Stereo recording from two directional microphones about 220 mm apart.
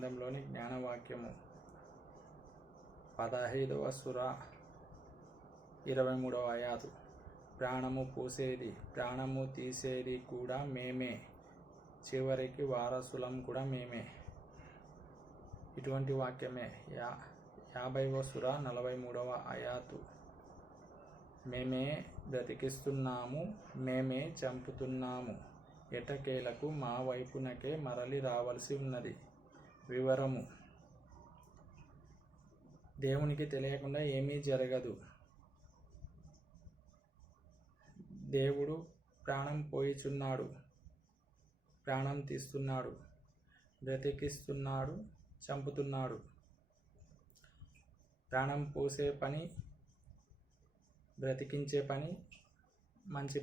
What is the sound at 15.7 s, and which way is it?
Speech, 15° left (ahead or behind).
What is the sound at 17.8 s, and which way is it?
Speech, 15° left (ahead or behind).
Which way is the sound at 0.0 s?
15° left (ahead or behind).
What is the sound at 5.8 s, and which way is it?
Speech, 10° left (ahead or behind).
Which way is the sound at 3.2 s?
15° left (ahead or behind).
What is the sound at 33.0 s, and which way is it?
Speech, 15° left (ahead or behind).